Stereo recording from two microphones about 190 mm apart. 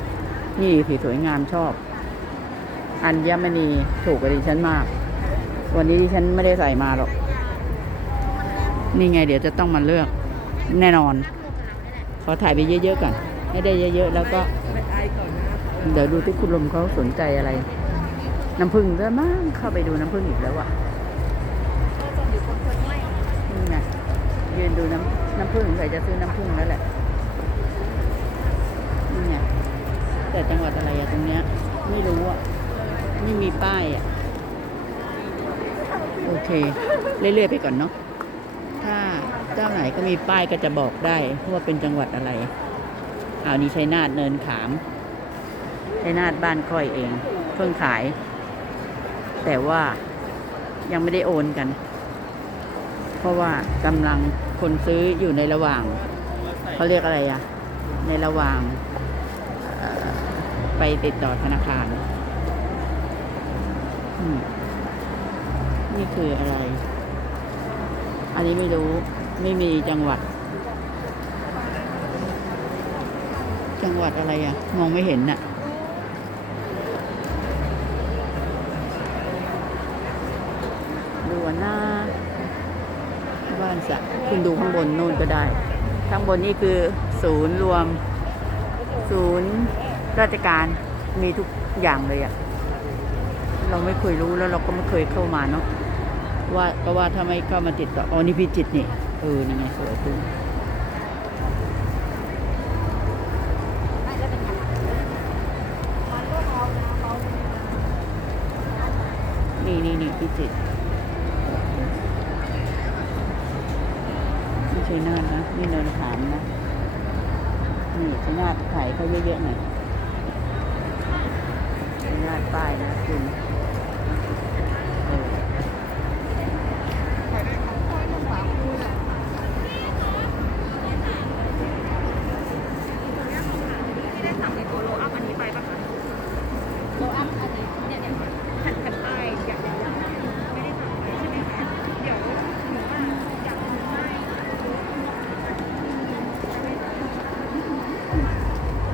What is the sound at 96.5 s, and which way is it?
Speech, 25° right (ahead or behind).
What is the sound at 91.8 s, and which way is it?
Speech, 10° right (ahead or behind).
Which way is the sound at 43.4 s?
35° right (ahead or behind).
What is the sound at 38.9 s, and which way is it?
Speech, 45° right (ahead or behind).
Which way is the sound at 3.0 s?
20° right (ahead or behind).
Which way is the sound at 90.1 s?
15° right (ahead or behind).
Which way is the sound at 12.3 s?
40° right (ahead or behind).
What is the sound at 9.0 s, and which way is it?
Speech, 50° right (ahead or behind).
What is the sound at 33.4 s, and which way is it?
Speech, 30° right (ahead or behind).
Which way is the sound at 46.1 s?
10° right (ahead or behind).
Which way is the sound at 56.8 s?
20° right (ahead or behind).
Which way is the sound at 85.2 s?
20° right (ahead or behind).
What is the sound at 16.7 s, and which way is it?
Speech, 10° right (ahead or behind).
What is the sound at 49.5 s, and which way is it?
Speech, 10° right (ahead or behind).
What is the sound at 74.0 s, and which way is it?
Speech, 40° right (ahead or behind).